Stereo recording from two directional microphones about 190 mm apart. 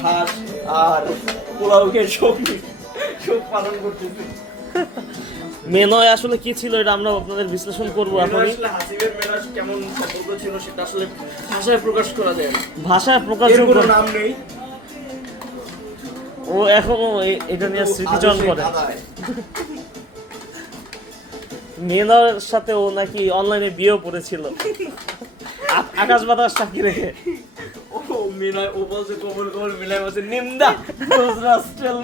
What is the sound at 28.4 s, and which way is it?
Speech, 25° left (ahead or behind).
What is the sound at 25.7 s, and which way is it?
Speech, 25° right (ahead or behind).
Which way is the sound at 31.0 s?
15° right (ahead or behind).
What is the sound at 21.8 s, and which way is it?
Speech, 25° right (ahead or behind).